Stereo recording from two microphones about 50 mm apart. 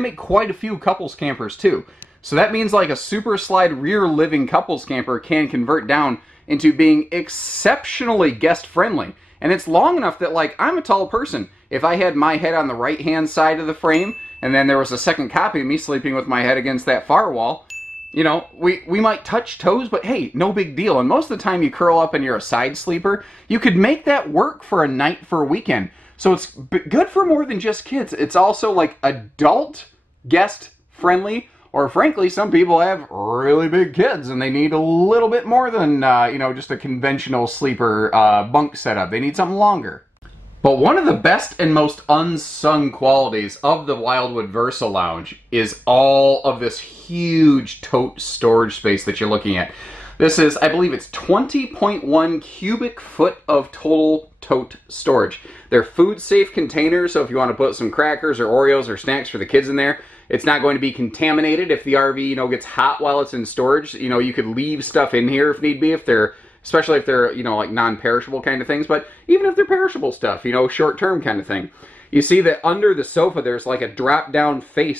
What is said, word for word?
make quite a few couples campers too. So that means like a super slide rear living couples camper can convert down into being exceptionally guest friendly. And it's long enough that, like, I'm a tall person. If I had my head on the right hand side of the frame and then there was a second copy of me sleeping with my head against that far wall, you know, we, we might touch toes, but hey, no big deal. And most of the time you curl up and you're a side sleeper, you could make that work for a night, for a weekend. So it's good for more than just kids. It's also like adult guest friendly, or frankly, some people have really big kids and they need a little bit more than, uh, you know, just a conventional sleeper uh, bunk setup. They need something longer. But one of the best and most unsung qualities of the Wildwood Versa Lounge is all of this huge tote storage space that you're looking at. This is, I believe it's twenty point one cubic foot of total tote storage. They're food safe containers, so if you want to put some crackers or Oreos or snacks for the kids in there, it's not going to be contaminated. If the R V, you know, gets hot while it's in storage, you know, you could leave stuff in here if need be, if they're, especially if they're, you know, like non-perishable kind of things, but even if they're perishable stuff, you know, short-term kind of thing. You see that under the sofa there's like a drop-down face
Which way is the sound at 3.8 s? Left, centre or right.
Centre.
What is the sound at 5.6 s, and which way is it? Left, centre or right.
Speech, centre.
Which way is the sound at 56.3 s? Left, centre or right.
Left.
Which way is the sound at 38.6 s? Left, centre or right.
Left.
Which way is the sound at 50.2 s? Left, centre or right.
Centre.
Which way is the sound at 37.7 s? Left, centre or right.
Left.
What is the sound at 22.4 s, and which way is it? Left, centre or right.
Speech, centre.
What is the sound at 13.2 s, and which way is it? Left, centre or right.
Speech, centre.